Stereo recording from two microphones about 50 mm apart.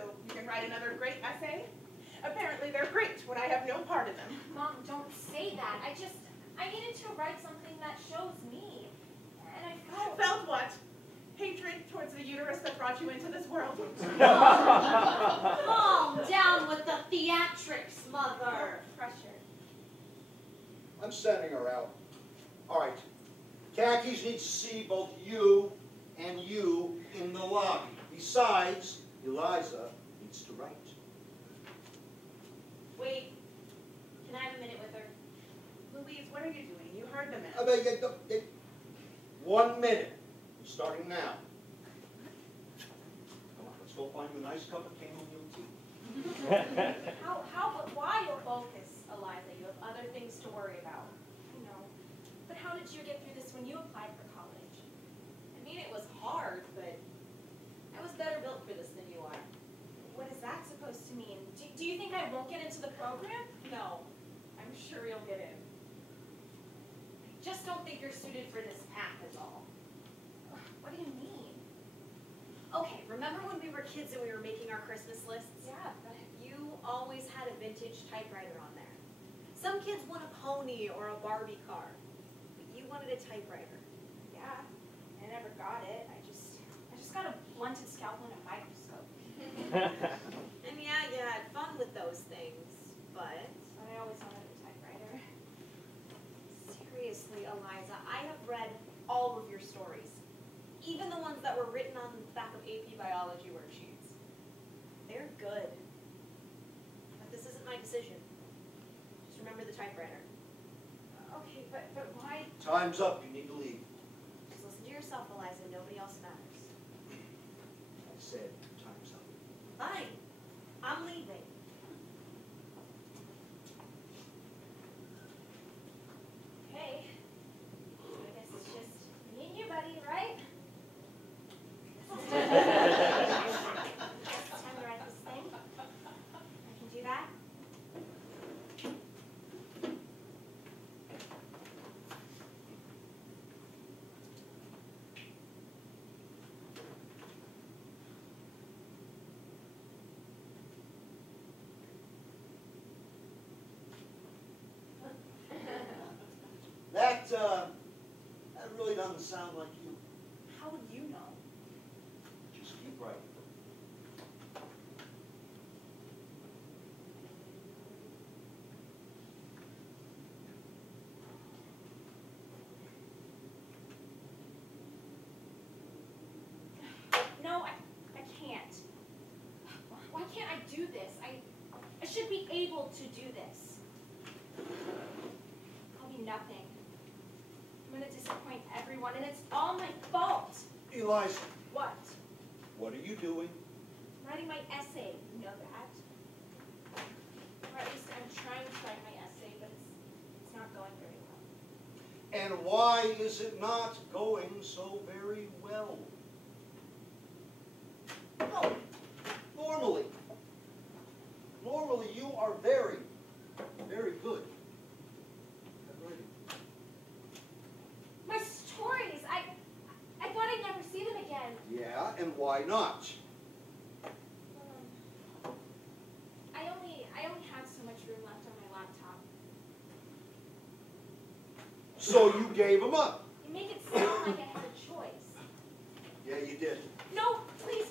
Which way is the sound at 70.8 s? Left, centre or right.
Centre.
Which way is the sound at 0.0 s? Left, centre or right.
Centre.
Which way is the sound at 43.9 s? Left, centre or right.
Centre.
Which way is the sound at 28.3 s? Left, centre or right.
Centre.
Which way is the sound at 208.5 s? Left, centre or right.
Centre.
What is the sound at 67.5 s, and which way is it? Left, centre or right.
A woman's voice, centre.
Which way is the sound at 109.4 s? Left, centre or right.
Centre.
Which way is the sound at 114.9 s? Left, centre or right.
Centre.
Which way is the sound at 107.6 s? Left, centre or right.
Centre.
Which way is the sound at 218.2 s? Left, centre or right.
Centre.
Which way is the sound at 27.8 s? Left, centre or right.
Centre.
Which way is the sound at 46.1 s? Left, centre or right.
Centre.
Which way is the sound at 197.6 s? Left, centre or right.
Centre.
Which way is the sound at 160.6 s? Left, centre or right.
Centre.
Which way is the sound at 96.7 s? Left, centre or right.
Centre.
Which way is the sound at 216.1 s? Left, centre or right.
Centre.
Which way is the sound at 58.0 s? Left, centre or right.
Centre.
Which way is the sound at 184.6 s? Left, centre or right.
Centre.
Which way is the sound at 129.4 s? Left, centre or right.
Centre.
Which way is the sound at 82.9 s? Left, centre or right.
Centre.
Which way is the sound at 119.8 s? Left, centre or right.
Centre.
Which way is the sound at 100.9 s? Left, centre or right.
Centre.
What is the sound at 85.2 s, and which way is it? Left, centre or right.
Speech, centre.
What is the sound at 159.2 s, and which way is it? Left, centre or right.
A man's voice, centre.